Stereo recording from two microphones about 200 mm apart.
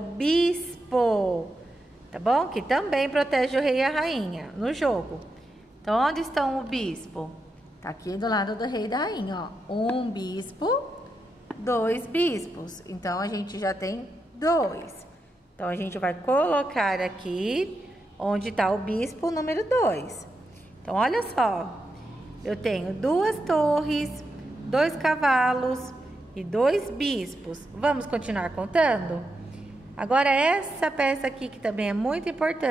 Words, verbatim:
bispo, tá bom? Que também protege o rei e a rainha no jogo. Então, onde estão o bispo? Tá aqui do lado do rei e da rainha, ó. Um bispo, dois bispos. Então, a gente já tem dois. Então, a gente vai colocar aqui onde está o bispo número dois. Então, olha só. Eu tenho duas torres, dois cavalos e dois bispos. Vamos continuar contando? Agora, essa peça aqui que também é muito importante.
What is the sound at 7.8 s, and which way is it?
A woman's voice, 15° left (ahead or behind).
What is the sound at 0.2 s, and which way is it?
A woman's voice, 5° left (ahead or behind).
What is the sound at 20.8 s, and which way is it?
A woman's voice, 5° left (ahead or behind).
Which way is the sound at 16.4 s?
5° left (ahead or behind).